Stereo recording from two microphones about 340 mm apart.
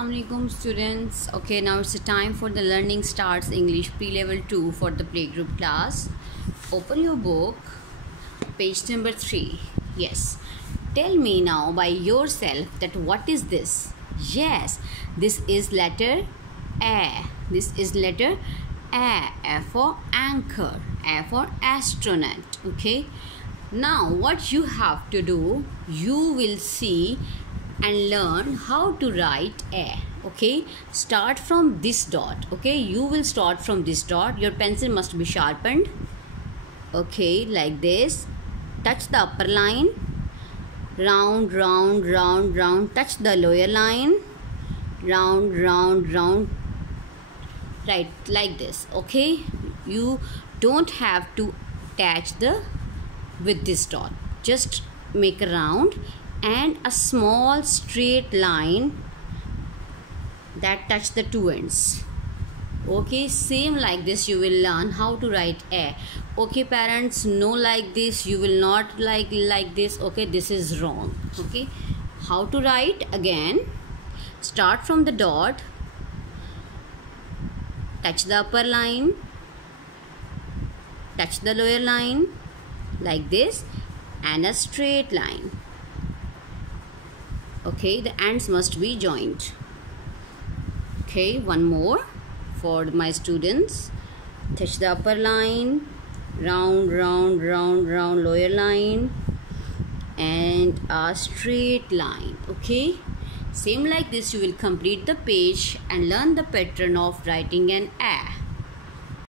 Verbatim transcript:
Assalamualaikum students. Okay, now it's the time for the learning starts English pre-level two for the playgroup class. Open your book, page number three. Yes, tell me now by yourself that what is this? Yes, this is letter A. This is letter A. A for anchor, A for astronaut. Okay, now what you have to do, you will see and learn how to write A. Okay, start from this dot. Okay, you will start from this dot. Your pencil must be sharpened. Okay, like this. Touch the upper line. Round, round, round, round. Touch the lower line. Round, round, round. Right, like this. Okay, you don't have to attach the with this dot. Just make a round and a small straight line that touch the two ends. Okay, same like this you will learn how to write A. Okay parents, no like this, you will not like like this. Okay, this is wrong. Okay, how to write? Again, start from the dot, touch the upper line, touch the lower line like this, and a straight line. Okay, the ends must be joined. Okay, one more for my students. Touch the upper line, round, round, round, round, lower line, and a straight line. Okay, same like this you will complete the page and learn the pattern of writing an A.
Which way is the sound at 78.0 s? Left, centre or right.
Right.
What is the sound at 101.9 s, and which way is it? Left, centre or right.
A woman's voice, centre.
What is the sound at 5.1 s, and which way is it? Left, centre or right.
A woman's voice, right.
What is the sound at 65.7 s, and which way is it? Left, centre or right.
Speech, right.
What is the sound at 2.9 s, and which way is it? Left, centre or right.
A woman's voice, right.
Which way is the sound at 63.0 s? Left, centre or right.
Right.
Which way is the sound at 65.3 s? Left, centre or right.
Right.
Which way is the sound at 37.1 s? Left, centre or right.
Right.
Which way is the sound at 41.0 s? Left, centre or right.
Right.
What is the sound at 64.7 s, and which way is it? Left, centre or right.
Speech, right.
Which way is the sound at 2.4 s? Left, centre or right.
Right.